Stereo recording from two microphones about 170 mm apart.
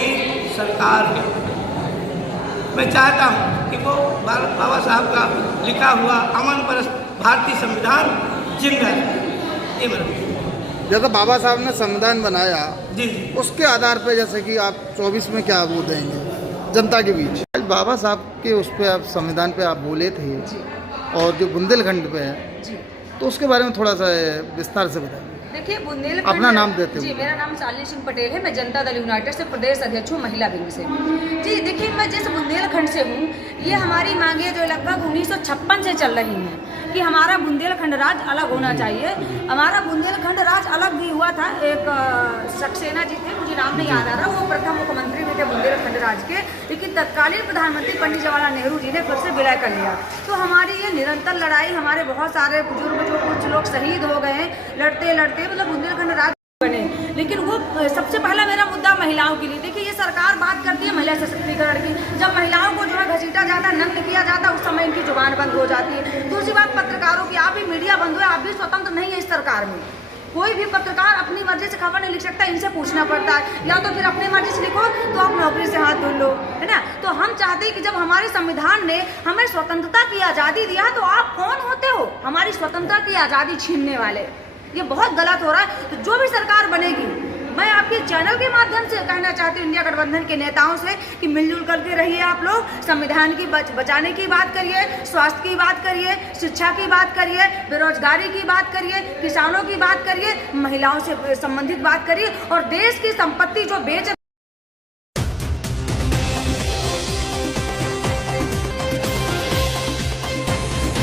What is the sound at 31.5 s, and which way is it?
A woman's voice, centre (ahead or behind).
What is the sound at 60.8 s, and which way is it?
A woman's voice, 25° right (ahead or behind).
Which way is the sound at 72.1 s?
20° right (ahead or behind).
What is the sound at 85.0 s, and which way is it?
A woman's voice, 20° right (ahead or behind).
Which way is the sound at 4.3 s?
Centre (ahead or behind).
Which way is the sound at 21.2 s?
15° right (ahead or behind).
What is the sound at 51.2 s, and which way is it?
A woman's voice, 15° right (ahead or behind).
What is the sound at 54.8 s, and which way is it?
A woman's voice, 20° right (ahead or behind).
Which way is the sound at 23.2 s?
10° right (ahead or behind).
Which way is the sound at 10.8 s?
10° right (ahead or behind).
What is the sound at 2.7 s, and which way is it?
Speech, centre (ahead or behind).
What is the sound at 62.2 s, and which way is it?
A woman's voice, 20° right (ahead or behind).